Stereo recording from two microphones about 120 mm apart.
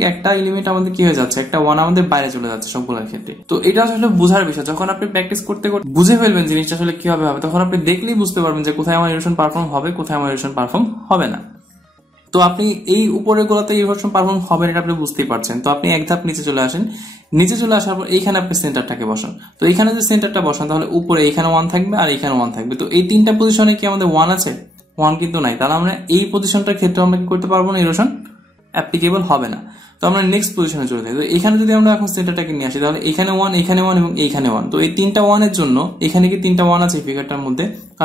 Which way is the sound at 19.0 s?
30° right (ahead or behind).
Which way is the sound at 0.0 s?
30° right (ahead or behind).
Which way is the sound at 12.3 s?
35° right (ahead or behind).